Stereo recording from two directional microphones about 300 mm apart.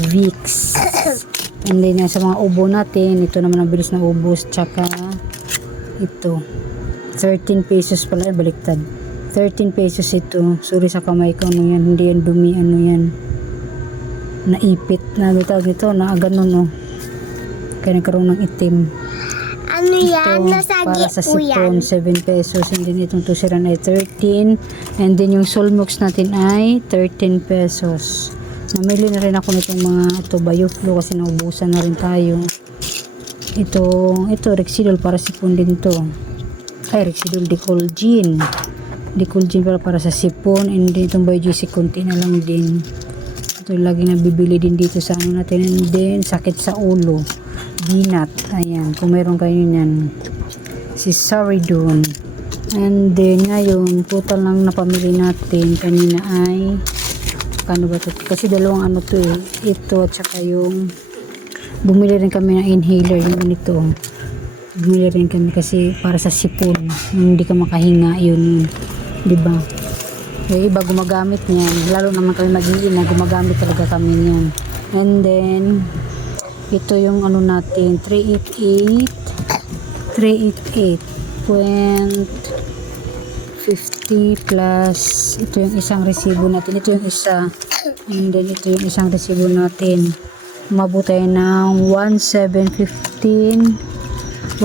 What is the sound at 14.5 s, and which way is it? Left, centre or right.
Speech, centre.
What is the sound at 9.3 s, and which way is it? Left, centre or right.
Speech, centre.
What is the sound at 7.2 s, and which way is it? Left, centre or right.
Speech, centre.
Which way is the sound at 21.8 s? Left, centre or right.
Centre.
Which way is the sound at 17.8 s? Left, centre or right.
Centre.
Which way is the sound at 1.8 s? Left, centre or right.
Centre.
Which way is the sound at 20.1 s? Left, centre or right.
Centre.